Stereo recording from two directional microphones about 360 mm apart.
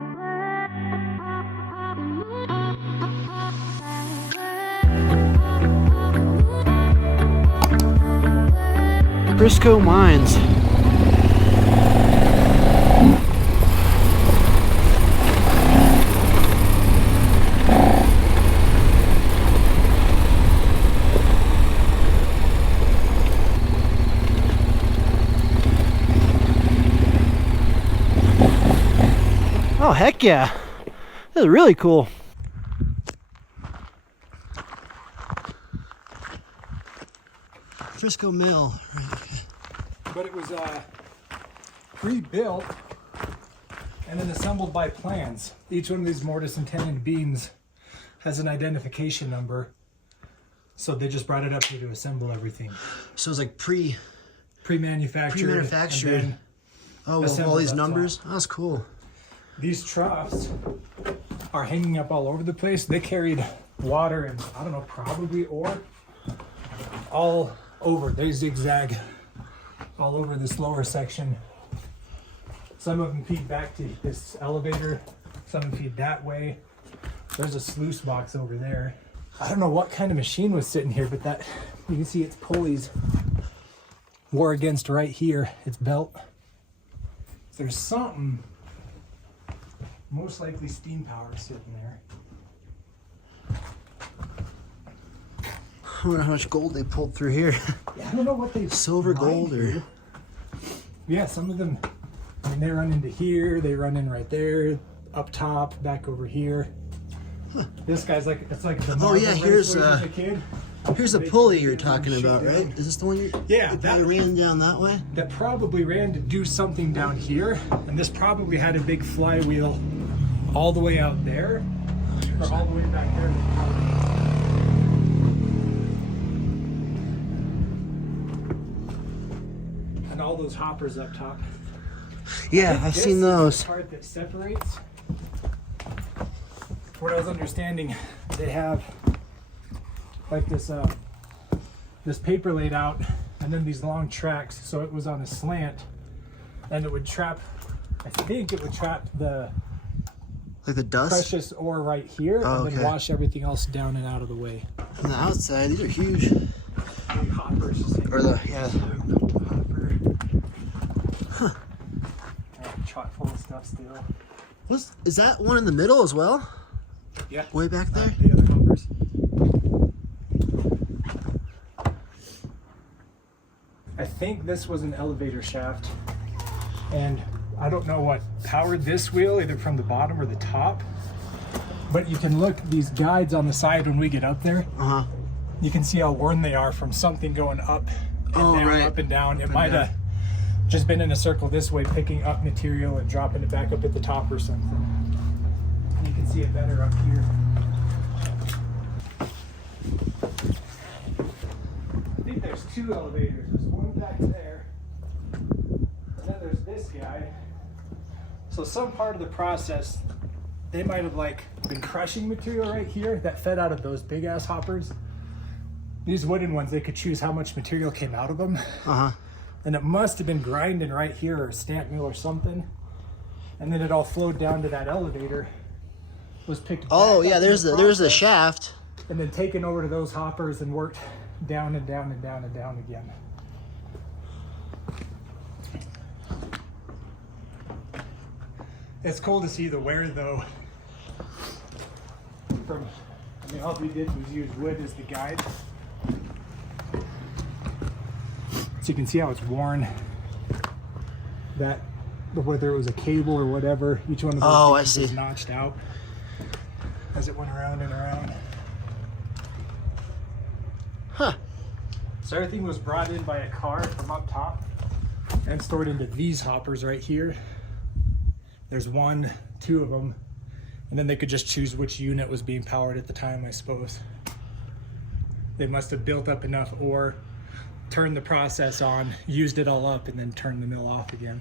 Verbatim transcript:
Frisco Mines. Oh, heck yeah. This is really cool. Frisco Mill. But it was uh, pre-built and then assembled by plans. Each one of these mortise and tenon beams has an identification number. So they just brought it up here to assemble everything. So it's like pre... Pre-manufactured. Pre-manufactured. Oh, well, all these numbers? Oh, that's cool. These troughs are hanging up all over the place. They carried water and, I don't know, probably ore all over. They zigzag all over this lower section. Some of them feed back to this elevator. Some of them feed that way. There's a sluice box over there. I don't know what kind of machine was sitting here, but that, you can see its pulleys were against right here. It's belt. There's something, most likely steam power, sitting there. I wonder how much gold they pulled through here. Yeah, I don't know what they silver gold or here. Yeah, some of them, I mean, they run into here, they run in right there, up top, back over here. Huh. This guy's like, it's like the oh yeah, here's uh, a kid. Here's the pulley you're talking about, right? Is this the one you yeah that ran down that way? That probably ran to do something down here, and this probably had a big flywheel all the way out there, or all the way back there. And all those hoppers up top. Yeah, I've seen those. This is the part that separates. What I was understanding, they have like this uh, this paper laid out, and then these long tracks, so it was on a slant, and it would trap, I think it would trap the like the dust precious ore right here, oh, and then okay. wash everything else down and out of the way. On the outside, these are huge. Big hoppers. Or the yeah, hopper. Huh. Chock full of stuff still. What's is that one in the middle as well? Yeah. Way back there? Uh, the other hoppers. I think this was an elevator shaft, and I don't know what powered this wheel, either from the bottom or the top, but you can look these guides on the side when we get up there. Uh-huh. You can see how worn they are from something going up and oh, down, right. up and down. It might have just been in a circle this way, picking up material and dropping it back up at the top or something. You can see it better up here. I think there's two elevators. There's one back there, and then there's this guy. So some part of the process, they might have like been crushing material right here that fed out of those big ass hoppers. These wooden ones, they could choose how much material came out of them. Uh-huh. And it must have been grinding right here, or a stamp mill or something. And then it all flowed down to that elevator. Was picked oh yeah, there's the, the there's the shaft. And then taken over to those hoppers and worked down and down and down and down again. It's cool to see the wear though. From, I mean, all we did was use wood as the guide. So you can see how it's worn. That, whether it was a cable or whatever, each one of those oh, I see. was notched out as it went around and around. Huh. So everything was brought in by a car from up top and stored into these hoppers right here. There's one, two of them, and then they could just choose which unit was being powered at the time, I suppose. They must have built up enough ore, turned the process on, used it all up, and then turned the mill off again.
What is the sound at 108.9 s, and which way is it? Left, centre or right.
A man's voice, centre.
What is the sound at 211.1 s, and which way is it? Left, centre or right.
Speech, centre.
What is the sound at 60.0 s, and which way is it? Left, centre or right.
Speech, left.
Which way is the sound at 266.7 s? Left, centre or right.
Centre.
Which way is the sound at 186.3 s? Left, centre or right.
Centre.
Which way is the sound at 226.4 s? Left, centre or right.
Centre.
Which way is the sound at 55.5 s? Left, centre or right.
Centre.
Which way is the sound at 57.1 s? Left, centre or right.
Left.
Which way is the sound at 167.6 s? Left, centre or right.
Centre.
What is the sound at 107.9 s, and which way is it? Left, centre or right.
Speech, right.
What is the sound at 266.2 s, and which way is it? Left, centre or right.
Speech, right.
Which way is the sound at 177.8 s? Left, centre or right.
Left.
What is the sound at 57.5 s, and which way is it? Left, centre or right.
Speech, centre.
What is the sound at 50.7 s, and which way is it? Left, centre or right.
Speech, left.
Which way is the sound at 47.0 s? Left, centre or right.
Left.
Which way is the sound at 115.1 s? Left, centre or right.
Centre.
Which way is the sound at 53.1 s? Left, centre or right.
Centre.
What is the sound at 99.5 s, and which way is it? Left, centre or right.
A man's voice, centre.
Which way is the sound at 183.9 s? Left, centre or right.
Left.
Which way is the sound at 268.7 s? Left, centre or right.
Right.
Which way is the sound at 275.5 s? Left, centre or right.
Right.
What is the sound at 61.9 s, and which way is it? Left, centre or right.
Speech, left.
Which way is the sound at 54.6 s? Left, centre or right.
Left.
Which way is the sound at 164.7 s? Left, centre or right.
Left.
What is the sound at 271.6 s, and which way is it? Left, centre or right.
Speech, right.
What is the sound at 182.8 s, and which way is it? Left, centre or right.
Speech, centre.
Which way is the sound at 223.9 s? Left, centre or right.
Centre.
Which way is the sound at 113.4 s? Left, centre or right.
Right.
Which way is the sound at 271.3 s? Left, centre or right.
Centre.